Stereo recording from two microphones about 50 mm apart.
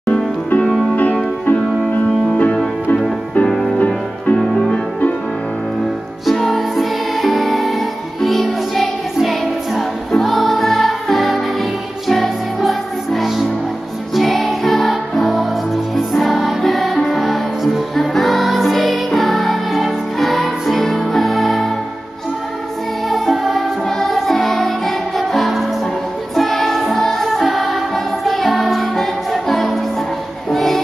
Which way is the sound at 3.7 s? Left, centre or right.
Left.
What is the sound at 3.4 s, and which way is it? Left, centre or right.
Music, centre.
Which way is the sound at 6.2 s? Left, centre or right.
Centre.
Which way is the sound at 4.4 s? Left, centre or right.
Centre.